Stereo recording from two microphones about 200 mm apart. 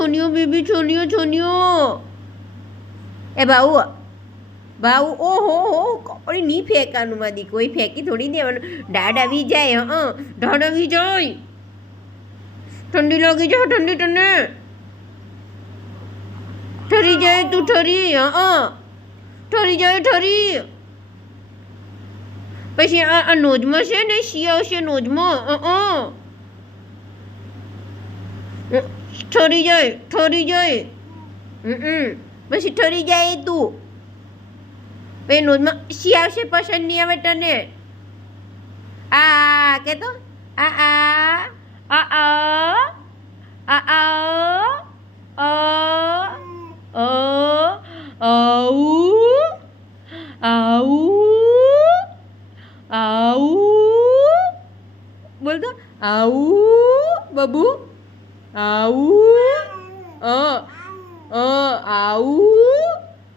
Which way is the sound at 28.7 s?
10° left (ahead or behind).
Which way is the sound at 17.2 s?
10° left (ahead or behind).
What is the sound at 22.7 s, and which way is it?
A child's voice, 15° left (ahead or behind).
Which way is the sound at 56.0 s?
25° left (ahead or behind).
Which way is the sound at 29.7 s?
10° left (ahead or behind).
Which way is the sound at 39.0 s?
20° left (ahead or behind).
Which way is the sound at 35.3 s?
15° left (ahead or behind).